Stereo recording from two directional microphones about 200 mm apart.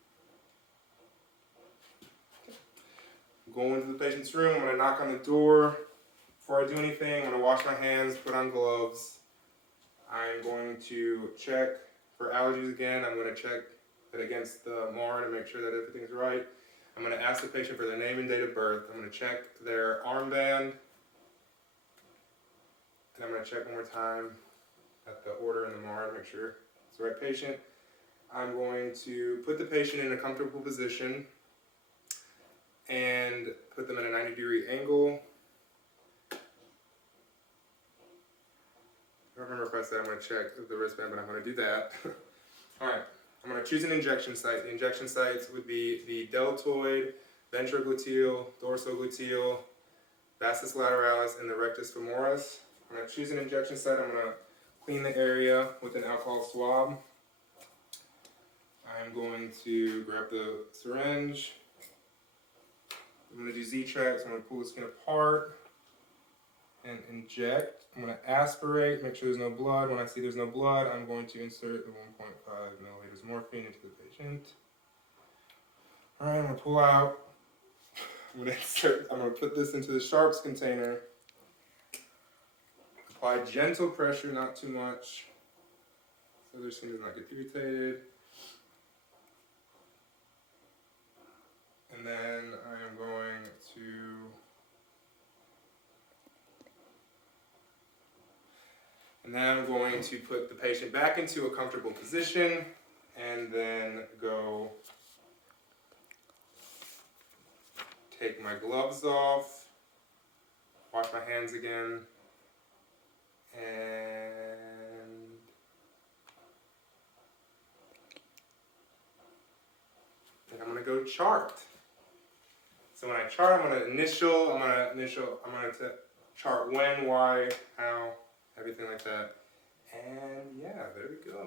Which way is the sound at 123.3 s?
15° right (ahead or behind).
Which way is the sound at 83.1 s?
15° right (ahead or behind).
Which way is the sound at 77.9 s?
40° right (ahead or behind).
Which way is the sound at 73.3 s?
30° right (ahead or behind).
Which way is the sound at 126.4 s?
15° right (ahead or behind).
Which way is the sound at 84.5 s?
30° right (ahead or behind).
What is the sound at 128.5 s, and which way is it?
Speech, 15° right (ahead or behind).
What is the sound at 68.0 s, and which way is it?
Speech, 25° right (ahead or behind).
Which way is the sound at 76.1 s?
30° right (ahead or behind).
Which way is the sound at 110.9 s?
15° right (ahead or behind).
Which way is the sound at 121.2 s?
10° right (ahead or behind).